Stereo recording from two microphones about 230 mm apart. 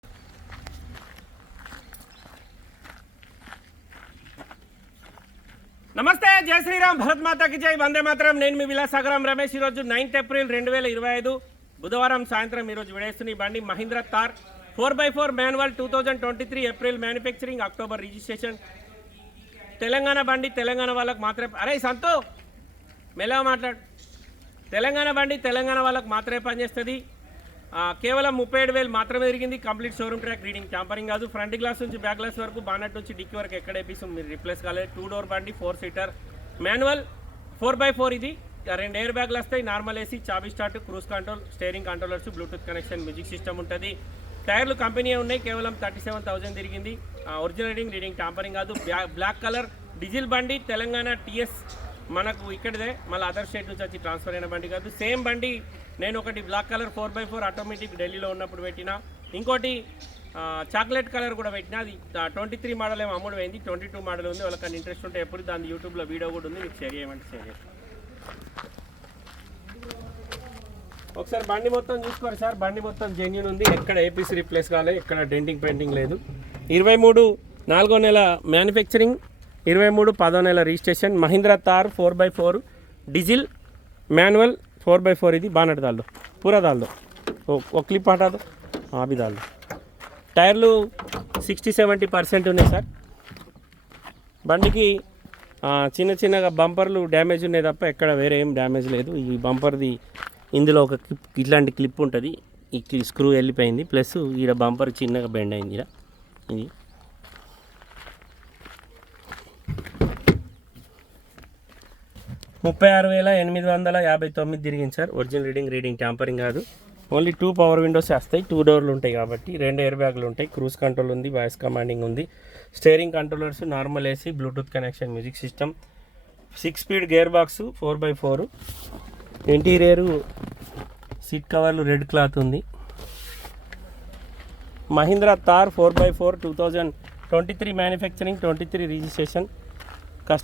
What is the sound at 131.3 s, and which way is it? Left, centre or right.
Speech, centre.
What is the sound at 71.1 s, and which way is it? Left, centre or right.
Speech, centre.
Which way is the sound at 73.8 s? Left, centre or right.
Right.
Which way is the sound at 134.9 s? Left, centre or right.
Centre.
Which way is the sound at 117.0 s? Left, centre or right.
Centre.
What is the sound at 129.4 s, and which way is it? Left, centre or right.
Speech, centre.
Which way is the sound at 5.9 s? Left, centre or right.
Centre.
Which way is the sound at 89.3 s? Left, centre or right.
Centre.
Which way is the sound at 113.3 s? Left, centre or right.
Centre.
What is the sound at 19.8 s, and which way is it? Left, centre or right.
A man's voice, centre.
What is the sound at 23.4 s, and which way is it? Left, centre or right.
Speech, centre.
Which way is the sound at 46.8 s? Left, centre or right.
Centre.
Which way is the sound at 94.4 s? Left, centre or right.
Centre.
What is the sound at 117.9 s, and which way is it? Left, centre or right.
Speech, centre.